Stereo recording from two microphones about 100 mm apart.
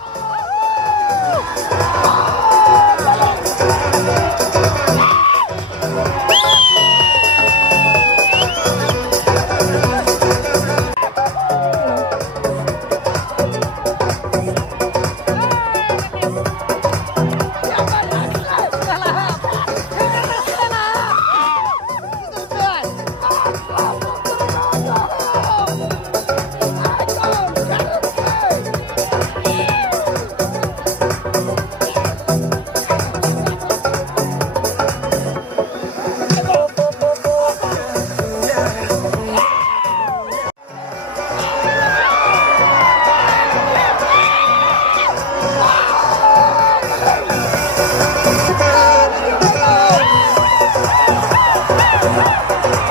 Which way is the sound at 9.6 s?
25° left (ahead or behind).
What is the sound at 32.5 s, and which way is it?
Music, 20° left (ahead or behind).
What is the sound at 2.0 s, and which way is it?
Music, 70° left (ahead or behind).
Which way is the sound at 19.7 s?
25° left (ahead or behind).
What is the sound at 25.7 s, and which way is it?
Music, 15° right (ahead or behind).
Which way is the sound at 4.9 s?
70° left (ahead or behind).